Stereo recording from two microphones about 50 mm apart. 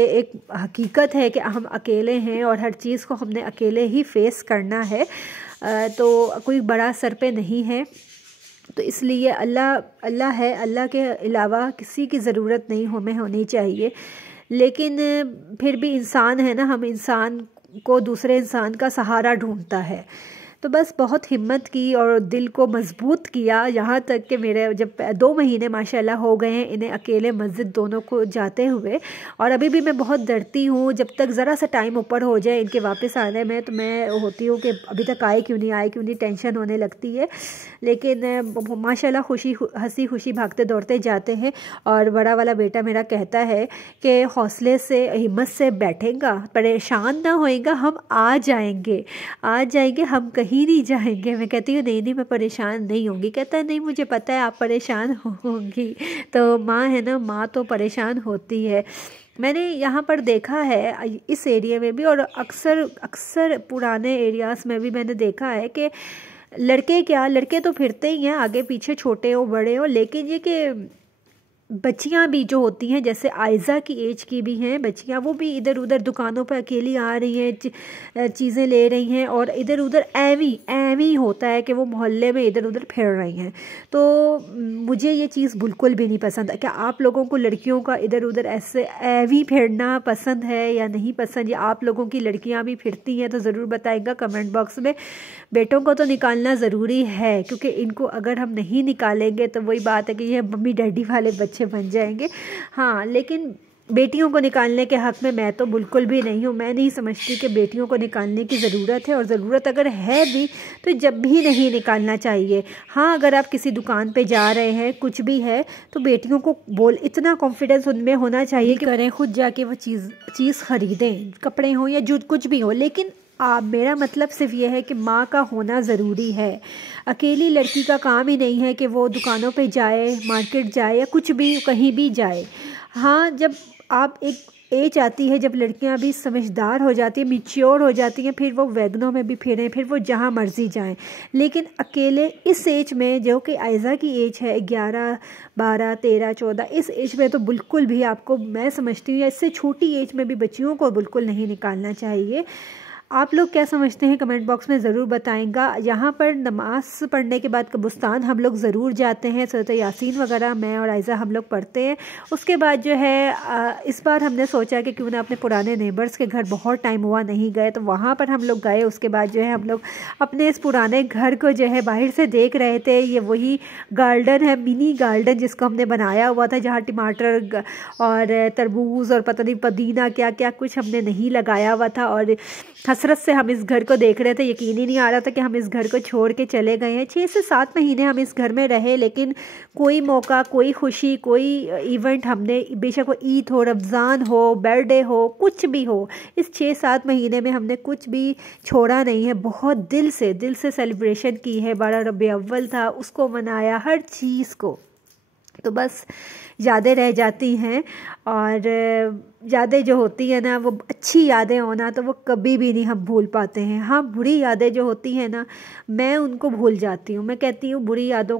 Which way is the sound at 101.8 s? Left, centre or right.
Right.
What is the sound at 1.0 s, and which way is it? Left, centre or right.
Speech, right.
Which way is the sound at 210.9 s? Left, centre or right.
Right.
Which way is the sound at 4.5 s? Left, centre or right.
Right.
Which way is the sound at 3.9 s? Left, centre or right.
Right.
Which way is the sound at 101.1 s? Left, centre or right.
Right.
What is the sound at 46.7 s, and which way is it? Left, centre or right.
A woman's voice, right.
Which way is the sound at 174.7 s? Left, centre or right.
Right.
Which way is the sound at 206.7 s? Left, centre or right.
Right.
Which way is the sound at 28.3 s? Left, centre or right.
Right.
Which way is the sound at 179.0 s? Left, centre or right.
Right.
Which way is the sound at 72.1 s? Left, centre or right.
Right.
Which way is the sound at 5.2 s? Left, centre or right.
Right.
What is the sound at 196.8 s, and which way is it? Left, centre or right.
Speech, right.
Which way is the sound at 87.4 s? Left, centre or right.
Right.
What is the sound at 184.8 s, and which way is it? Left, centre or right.
Speech, right.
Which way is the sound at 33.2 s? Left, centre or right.
Right.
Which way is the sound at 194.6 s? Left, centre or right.
Right.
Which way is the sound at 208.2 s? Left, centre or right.
Right.